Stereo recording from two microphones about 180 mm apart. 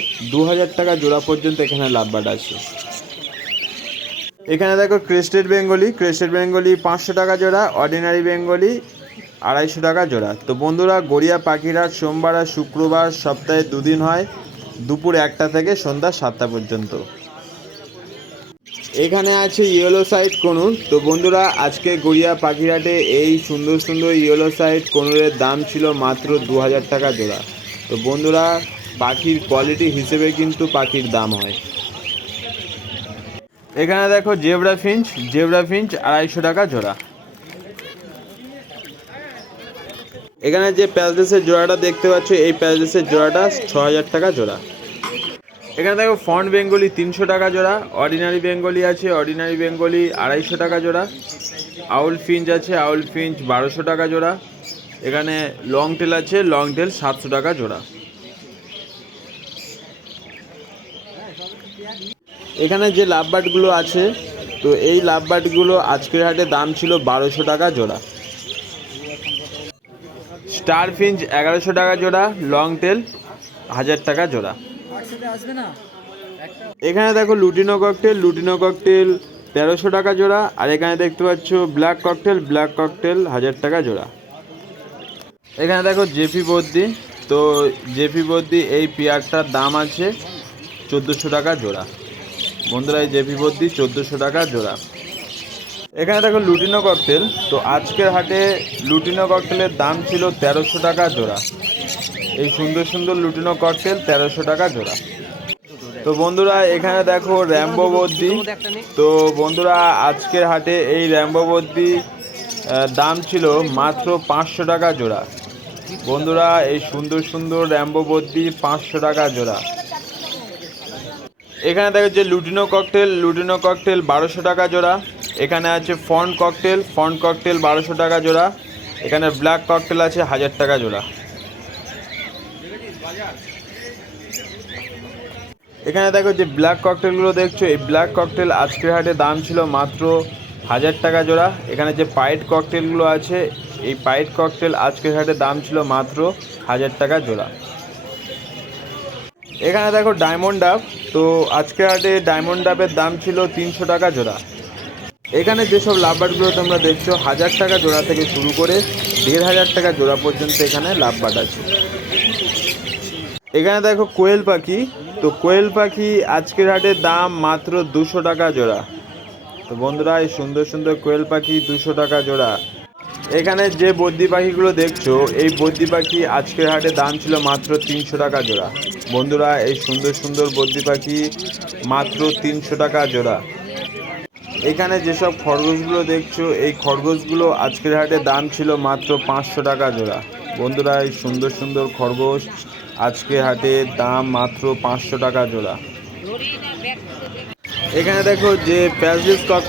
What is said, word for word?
দু হাজার টাকা জোড়া পর্যন্ত এখানে লাভবার্ড আছে। এখানে দেখো ক্রেস্টেড বেঙ্গলি, ক্রেস্টেড বেঙ্গলি পাঁচশো টাকা জোড়া, অর্ডিনারি বেঙ্গলি আড়াইশো টাকা জোড়া। তো বন্ধুরা, গড়িয়া পাখিরহাট সোমবার আর শুক্রবার সপ্তাহে দুদিন হয়, দুপুর একটা থেকে সন্ধ্যা সাতটা পর্যন্ত। এখানে আছে ইয়েলো সাইড কনুর। তো বন্ধুরা, আজকে গড়িয়া পাখিরহাটে এই সুন্দর সুন্দর ইয়েলো সাইড কনুরের দাম ছিল মাত্র দু হাজার টাকা জোড়া। তো বন্ধুরা, পাখির কোয়ালিটি হিসেবে কিন্তু পাখির দাম হয়। এখানে দেখো জেব্রা ফিঞ্চ, জেব্রা ফিঞ্চ আড়াইশো টাকা জোড়া। এখানে যে প্যাচলেসের জোড়াটা দেখতে পাচ্ছ, এই প্যাচলেসের জোড়াটা ছ হাজার টাকা জোড়া। এখানে দেখো ফন্ট বেঙ্গলি তিনশো টাকা জোড়া, অর্ডিনারি বেঙ্গলি আছে, অর্ডিনারি বেঙ্গলি আড়াইশো টাকা জোড়া, আউল ফিঞ্চ আছে, আউল ফিঞ্চ বারোশো টাকা জোড়া। এখানে লং টেল আছে, লং টেল সাতশো টাকা জোড়া। এখানে যে লাভবার্ডগুলো আছে, তো এই লাভবার্ডগুলো আজকের হাটে দাম ছিল বারোশো টাকা জোড়া। স্টার ফিঞ্চ এগারোশো টাকা জোড়া, লং টেল হাজার টাকা জোড়া। এখানে দেখো লুটিনো ককটেল, লুটিনো ককটেল তেরোশো টাকা জোড়া। আর এখানে দেখতে পাচ্ছ ব্ল্যাক ককটেল, ব্ল্যাক ককটেল হাজার টাকা জোড়া। এখানে দেখো জেফি বদ্দি, তো জেফি বদ্দি এই পেয়ারটার দাম আছে চোদ্দোশো টাকা জোড়া। বন্ধুরা, এই জেফি বদ্দি চোদ্দোশো টাকা জোড়া। এখানে দেখো লুটিনো ককটেল, তো আজকের হাটে লুটিনো ককটেলের দাম ছিল তেরোশো টাকা জোড়া। এই সুন্দর সুন্দর লুটিনো ককটেল তেরোশো টাকা জোড়া। তো বন্ধুরা, এখানে দেখো র্যাম্বো বদ্দি, তো বন্ধুরা আজকের হাটে এই র্যাম্বো বদ্দি দাম ছিল মাত্র পাঁচশো টাকা জোড়া। বন্ধুরা, এই সুন্দর সুন্দর র্যাম্বো বদ্দি পাঁচশো টাকা জোড়া। এখানে দেখো যে লুটিনো ককটেল, লুটিনো ককটেল বারোশো টাকা জোড়া। এখানে আছে ফন্ট ককটেল, ফন্ট ককটেল বারোশো টাকা জোড়া। এখানে ব্ল্যাক ককটেল আছে হাজার টাকা জোড়া। এখানে দেখো যে ব্ল্যাক ককটেলগুলো দেখছো, এই ব্ল্যাক ককটেল আজকের হাটে দাম ছিল মাত্র হাজার টাকা জোড়া। এখানে যে পাইট ককটেলগুলো আছে, এই পাইট ককটেল আজকের হাটে দাম ছিল মাত্র হাজার টাকা জোড়া। এখানে দেখো ডায়মন্ড ডাব, তো আজকের হাটে ডায়মন্ড ডাবের দাম ছিল তিনশো টাকা জোড়া। এখানে যেসব লাভবার্ডগুলো তোমরা দেখছো, হাজার টাকা জোড়া থেকে শুরু করে দেড় হাজার টাকা জোড়া পর্যন্ত এখানে লাভবার্ড আছে। এখানে দেখো কোয়েল পাখি, তো কোয়েল পাখি আজকের হাটের দাম মাত্র দুশো টাকা জোড়া। তো বন্ধুরা, এই সুন্দর সুন্দর কোয়েল পাখি দুশো টাকা জোড়া। এখানে যে বদ্যি পাখিগুলো দেখছো, এই বদ্যি পাখি আজকের হাটে দাম ছিল মাত্র তিনশো টাকা জোড়া। বন্ধুরা, এই সুন্দর সুন্দর বদ্যি পাখি মাত্র তিনশো টাকা জোড়া। এখানে যেসব খরগোশগুলো দেখছো, এই খরগোশগুলো আজকের হাটে দাম ছিল মাত্র পাঁচশো টাকা জোড়া। বন্ধুরা, এই সুন্দর সুন্দর খরগোশ আজকের হাটে দাম মাত্র পাঁচশো টাকা জোড়া। এখানে দেখো যে প্যাচলেস কক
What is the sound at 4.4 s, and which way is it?
Speech, 25° right (ahead or behind).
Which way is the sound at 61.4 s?
60° right (ahead or behind).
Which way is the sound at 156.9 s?
20° right (ahead or behind).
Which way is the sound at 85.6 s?
10° right (ahead or behind).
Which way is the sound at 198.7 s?
10° right (ahead or behind).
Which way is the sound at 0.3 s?
30° right (ahead or behind).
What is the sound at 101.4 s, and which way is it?
Squawk, 70° left (ahead or behind).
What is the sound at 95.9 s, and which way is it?
Speech, 15° right (ahead or behind).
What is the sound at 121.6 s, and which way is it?
Speech, 5° right (ahead or behind).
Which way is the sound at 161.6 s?
55° left (ahead or behind).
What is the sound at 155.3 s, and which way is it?
Speech, 15° right (ahead or behind).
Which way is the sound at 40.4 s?
10° right (ahead or behind).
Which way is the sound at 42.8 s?
10° left (ahead or behind).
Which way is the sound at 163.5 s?
20° right (ahead or behind).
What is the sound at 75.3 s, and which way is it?
Speech, 65° left (ahead or behind).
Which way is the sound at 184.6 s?
15° right (ahead or behind).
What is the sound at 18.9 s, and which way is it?
Speech, 25° right (ahead or behind).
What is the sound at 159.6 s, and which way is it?
Speech, 20° right (ahead or behind).